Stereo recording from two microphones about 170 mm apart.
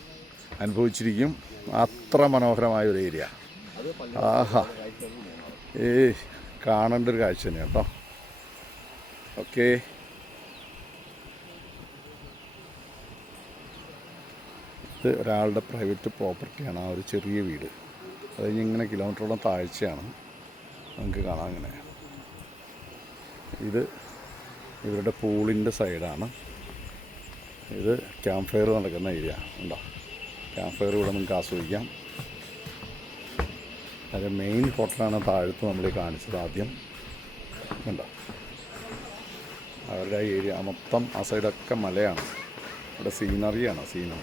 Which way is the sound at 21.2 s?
20° right (ahead or behind).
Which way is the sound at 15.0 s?
10° right (ahead or behind).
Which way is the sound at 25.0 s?
10° right (ahead or behind).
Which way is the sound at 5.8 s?
5° right (ahead or behind).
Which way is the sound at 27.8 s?
5° right (ahead or behind).